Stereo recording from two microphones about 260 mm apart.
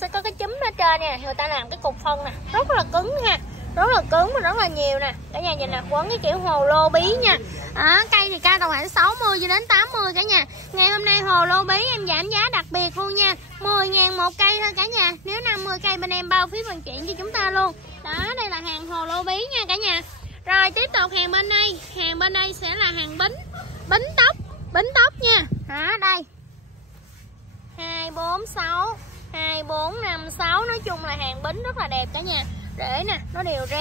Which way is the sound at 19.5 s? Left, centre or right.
Centre.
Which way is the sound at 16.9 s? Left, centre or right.
Centre.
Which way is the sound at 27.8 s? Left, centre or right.
Centre.